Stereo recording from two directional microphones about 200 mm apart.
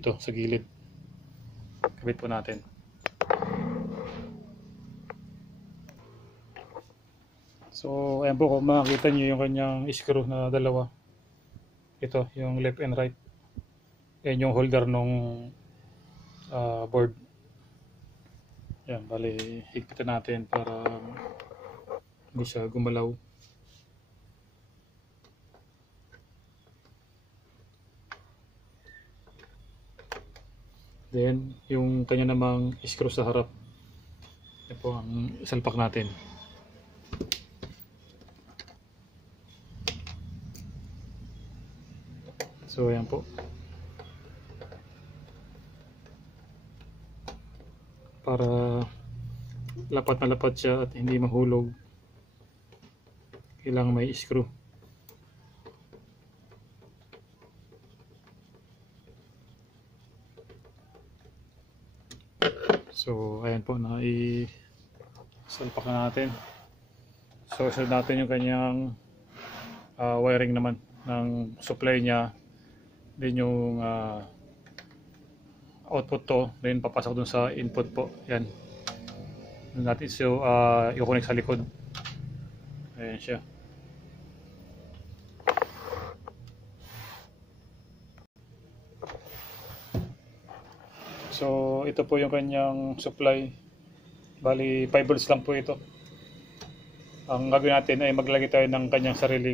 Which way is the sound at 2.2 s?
10° left (ahead or behind).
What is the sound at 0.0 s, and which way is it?
Speech, 10° right (ahead or behind).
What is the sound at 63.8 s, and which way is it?
Speech, 35° left (ahead or behind).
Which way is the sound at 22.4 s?
10° left (ahead or behind).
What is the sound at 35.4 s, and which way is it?
Speech, 10° left (ahead or behind).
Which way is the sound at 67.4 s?
10° left (ahead or behind).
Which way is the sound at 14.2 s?
Centre (ahead or behind).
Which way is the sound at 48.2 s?
10° left (ahead or behind).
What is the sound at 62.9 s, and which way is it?
Speech, 10° left (ahead or behind).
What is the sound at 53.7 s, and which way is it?
Speech, 10° left (ahead or behind).